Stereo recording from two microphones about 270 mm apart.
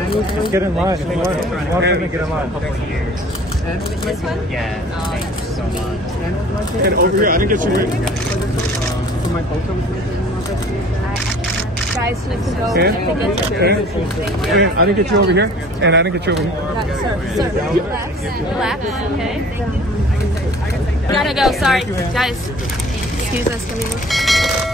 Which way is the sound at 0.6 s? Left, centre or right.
Centre.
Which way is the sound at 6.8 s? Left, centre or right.
Right.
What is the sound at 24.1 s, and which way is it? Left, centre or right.
Train, centre.